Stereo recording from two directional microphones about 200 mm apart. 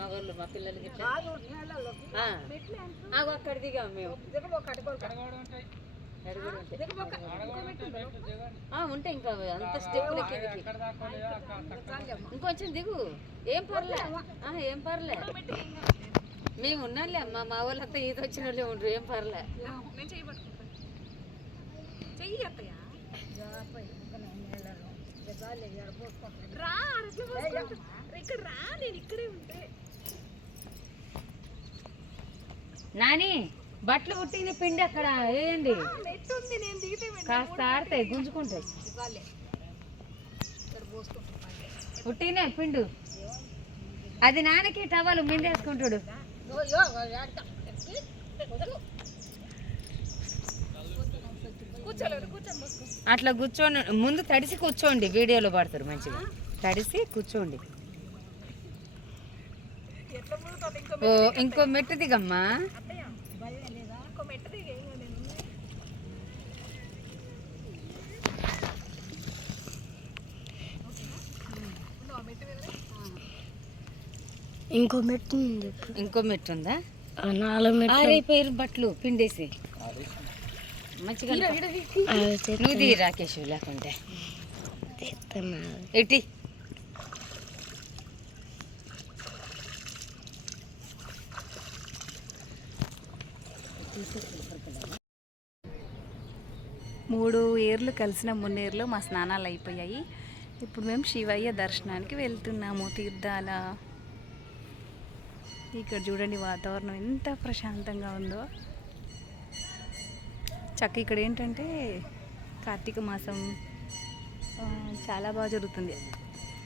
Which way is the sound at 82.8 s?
55° right (ahead or behind).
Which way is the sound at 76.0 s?
50° right (ahead or behind).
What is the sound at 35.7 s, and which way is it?
Speech, 15° left (ahead or behind).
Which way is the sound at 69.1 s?
20° left (ahead or behind).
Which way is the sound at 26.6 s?
10° left (ahead or behind).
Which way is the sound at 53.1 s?
60° right (ahead or behind).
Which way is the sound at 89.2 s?
5° left (ahead or behind).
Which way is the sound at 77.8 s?
50° right (ahead or behind).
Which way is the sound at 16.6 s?
20° right (ahead or behind).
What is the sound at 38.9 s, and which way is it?
Speech, 5° right (ahead or behind).